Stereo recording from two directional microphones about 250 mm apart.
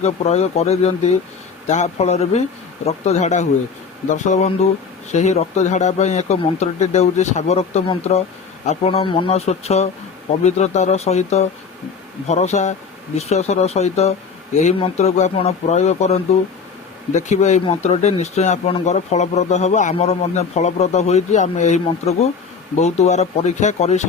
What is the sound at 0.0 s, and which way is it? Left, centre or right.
Speech, left.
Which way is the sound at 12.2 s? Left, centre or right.
Left.